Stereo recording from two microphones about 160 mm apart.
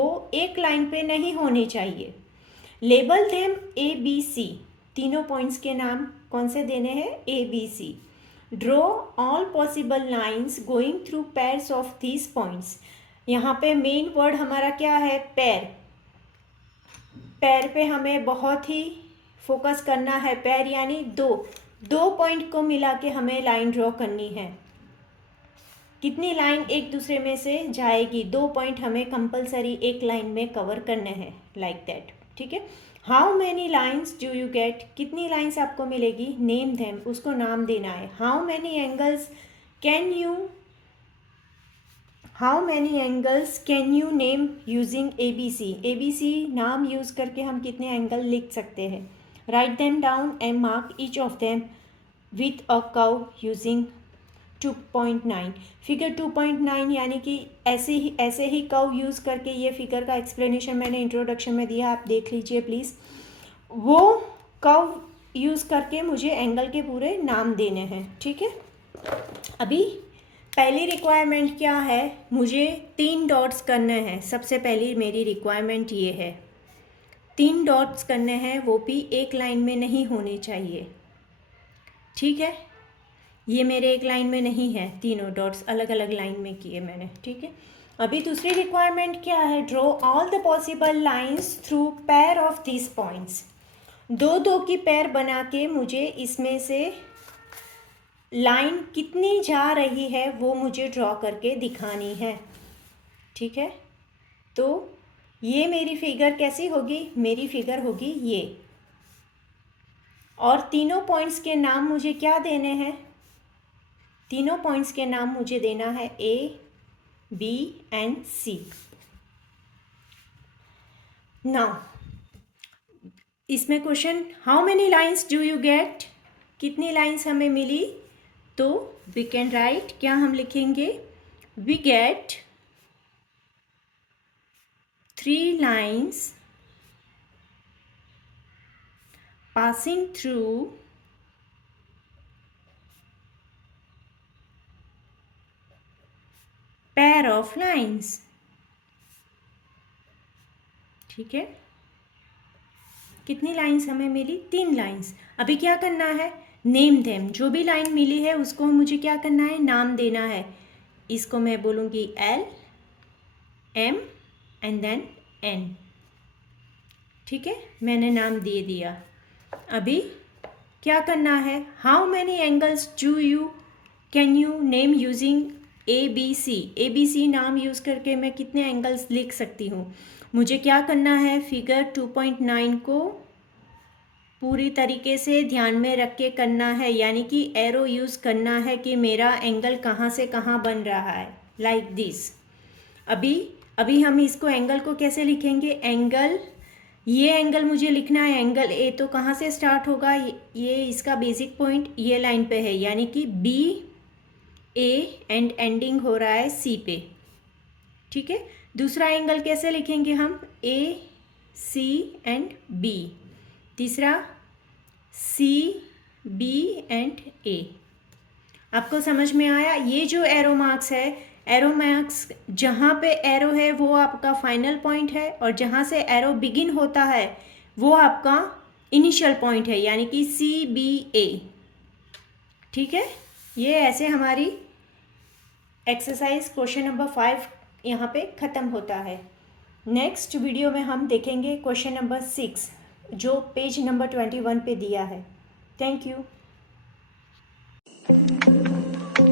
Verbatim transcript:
वो एक लाइन पे नहीं होने चाहिए। Label them A B C, तीनों पॉइंट्स के नाम कौन से देने हैं, A B C. Draw all possible lines going through pairs of these points. यहाँ पे मेन वर्ड हमारा क्या है, पेयर। पेयर पे हमें बहुत ही फोकस करना है। पेयर यानी दो दो पॉइंट को मिला के हमें लाइन ड्रॉ करनी है। कितनी लाइन एक दूसरे में से जाएगी, दो पॉइंट हमें कंपलसरी एक लाइन में कवर करने हैं, लाइक दैट, ठीक है। How many lines do you get, कितनी लाइन्स आपको मिलेगी, नेम देम, उसको नाम देना है। How many angles can you how many angles can you name using A B C, A B C नाम यूज़ करके हम कितने एंगल लिख सकते हैं। Write them down and mark each of them with a curve using two point nine. Figure two point nine यानी कि ऐसे ही ऐसे ही कर्व यूज़ करके ये फिगर का एक्सप्लेनेशन मैंने इंट्रोडक्शन में दिया, आप देख लीजिए प्लीज़। वो कर्व यूज़ करके मुझे एंगल के पूरे नाम देने हैं, ठीक है। अभी पहली रिक्वायरमेंट क्या है, मुझे तीन डॉट्स करने हैं। सबसे पहली मेरी रिक्वायरमेंट ये है, तीन डॉट्स करने हैं, वो भी एक लाइन में नहीं होने चाहिए, ठीक है। ये मेरे एक लाइन में नहीं है, तीनों डॉट्स अलग अलग लाइन में किए मैंने, ठीक है। अभी दूसरी रिक्वायरमेंट क्या है, draw all the possible lines through pair of this points. दो दो की पेयर बना के मुझे इसमें से लाइन कितनी जा रही है वो मुझे ड्रॉ करके दिखानी है, ठीक है। तो ये मेरी फिगर कैसी होगी, मेरी फिगर होगी ये, और तीनों पॉइंट्स के नाम मुझे क्या देने हैं, तीनों पॉइंट्स के नाम मुझे देना है A B and C. Now इसमें question, how many lines do you get, कितनी लाइन्स हमें मिली, तो वी कैन राइट, क्या हम लिखेंगे, we get three lines passing through pair of lines, ठीक है। कितनी लाइन्स हमें मिली, तीन लाइन्स। अभी क्या करना है, नेम देम, जो भी लाइन मिली है उसको मुझे क्या करना है, नाम देना है। इसको मैं बोलूँगी L M and then N, ठीक है, मैंने नाम दे दिया। अभी क्या करना है, how many angles do you can you name using A B C, A B C नाम यूज़ करके मैं कितने एंगल्स लिख सकती हूँ। मुझे क्या करना है, फिगर टू पॉइंट नाइन को पूरी तरीके से ध्यान में रख के करना है, यानी कि एरो यूज़ करना है कि मेरा एंगल कहाँ से कहाँ बन रहा है, लाइक दिस। अभी अभी हम इसको एंगल को कैसे लिखेंगे, एंगल, ये एंगल मुझे लिखना है, एंगल ए तो कहाँ से स्टार्ट होगा, ये इसका बेसिक पॉइंट ये लाइन पे है, यानी कि बी ए एंड एंडिंग हो रहा है सी पे, ठीक है। दूसरा एंगल कैसे लिखेंगे हम, ए सी एंड बी। तीसरा सी बी एंड ए। आपको समझ में आया, ये जो एरो मार्क्स है, एरो मार्क्स जहाँ पे एरो है वो आपका फाइनल पॉइंट है, और जहाँ से एरो बिगिन होता है वो आपका इनिशियल पॉइंट है, यानी कि सी बी ए, ठीक है। ये ऐसे हमारी एक्सरसाइज क्वेश्चन नंबर फाइव यहाँ पे ख़त्म होता है। नेक्स्ट वीडियो में हम देखेंगे क्वेश्चन नंबर सिक्स, जो पेज नंबर ट्वेंटी वन पे दिया है। Thank you.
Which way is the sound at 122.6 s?
60° left (ahead or behind).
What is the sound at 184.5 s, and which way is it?
A woman's voice, 65° left (ahead or behind).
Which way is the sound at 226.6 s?
60° left (ahead or behind).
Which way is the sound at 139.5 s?
65° left (ahead or behind).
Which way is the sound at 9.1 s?
35° left (ahead or behind).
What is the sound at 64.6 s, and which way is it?
Speech, 30° left (ahead or behind).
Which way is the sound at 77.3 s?
60° left (ahead or behind).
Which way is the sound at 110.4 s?
40° left (ahead or behind).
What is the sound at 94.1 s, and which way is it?
A woman's voice, 40° left (ahead or behind).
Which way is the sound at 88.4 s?
40° left (ahead or behind).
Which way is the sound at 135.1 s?
60° left (ahead or behind).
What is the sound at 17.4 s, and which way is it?
A woman's voice, 40° left (ahead or behind).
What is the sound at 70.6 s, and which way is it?
A woman's voice, 45° left (ahead or behind).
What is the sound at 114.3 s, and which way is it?
A woman's voice, 40° left (ahead or behind).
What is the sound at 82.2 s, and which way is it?
A woman's voice, 60° left (ahead or behind).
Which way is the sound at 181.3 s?
65° left (ahead or behind).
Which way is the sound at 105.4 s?
45° left (ahead or behind).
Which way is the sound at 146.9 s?
60° left (ahead or behind).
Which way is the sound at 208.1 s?
60° left (ahead or behind).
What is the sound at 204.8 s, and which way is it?
A woman's voice, 60° left (ahead or behind).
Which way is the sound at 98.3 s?
40° left (ahead or behind).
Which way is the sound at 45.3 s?
30° left (ahead or behind).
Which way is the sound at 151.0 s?
60° left (ahead or behind).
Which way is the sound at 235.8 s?
50° left (ahead or behind).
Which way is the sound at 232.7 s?
55° left (ahead or behind).